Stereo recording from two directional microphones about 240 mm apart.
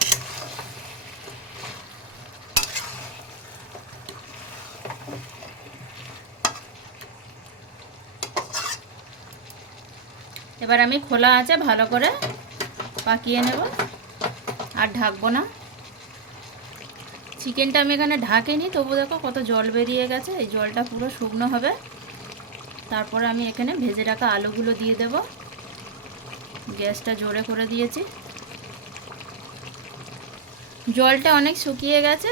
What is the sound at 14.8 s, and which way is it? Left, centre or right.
Speech, right.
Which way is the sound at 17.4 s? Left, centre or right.
Right.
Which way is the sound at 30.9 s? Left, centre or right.
Right.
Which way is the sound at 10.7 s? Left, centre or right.
Right.